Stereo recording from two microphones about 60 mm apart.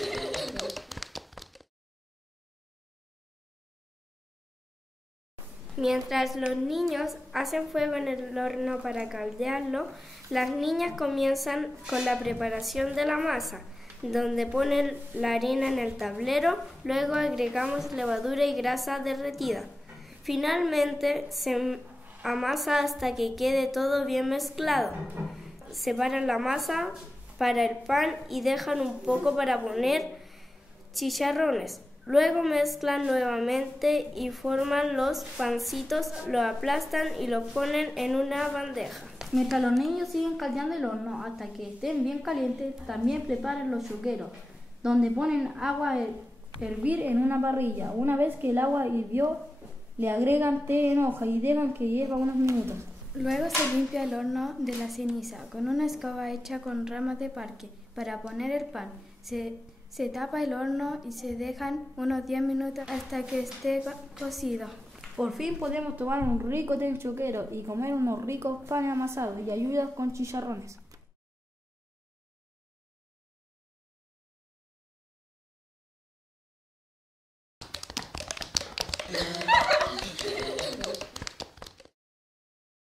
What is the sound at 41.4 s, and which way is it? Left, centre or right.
A woman's voice, centre.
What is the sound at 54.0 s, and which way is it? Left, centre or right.
A woman's voice, centre.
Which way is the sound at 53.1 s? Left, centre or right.
Centre.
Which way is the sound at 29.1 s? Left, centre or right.
Centre.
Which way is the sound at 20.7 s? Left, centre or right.
Centre.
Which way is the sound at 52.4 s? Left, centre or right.
Right.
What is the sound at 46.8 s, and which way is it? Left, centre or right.
A woman's voice, right.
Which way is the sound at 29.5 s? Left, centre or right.
Centre.